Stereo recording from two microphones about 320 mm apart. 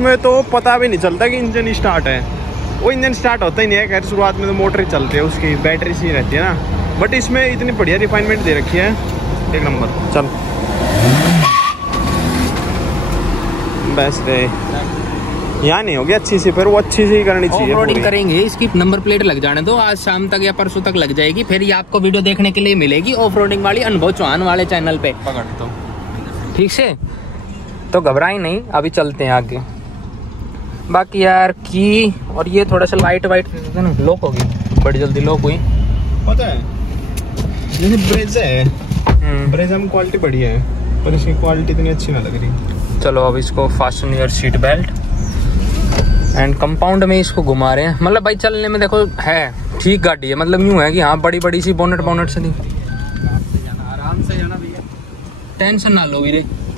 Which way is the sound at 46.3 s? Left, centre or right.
Centre.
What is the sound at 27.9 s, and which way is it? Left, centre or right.
Speech, centre.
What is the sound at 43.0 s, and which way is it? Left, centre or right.
Speech, centre.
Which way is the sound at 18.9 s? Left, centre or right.
Centre.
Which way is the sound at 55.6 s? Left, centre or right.
Centre.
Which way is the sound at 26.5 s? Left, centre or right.
Left.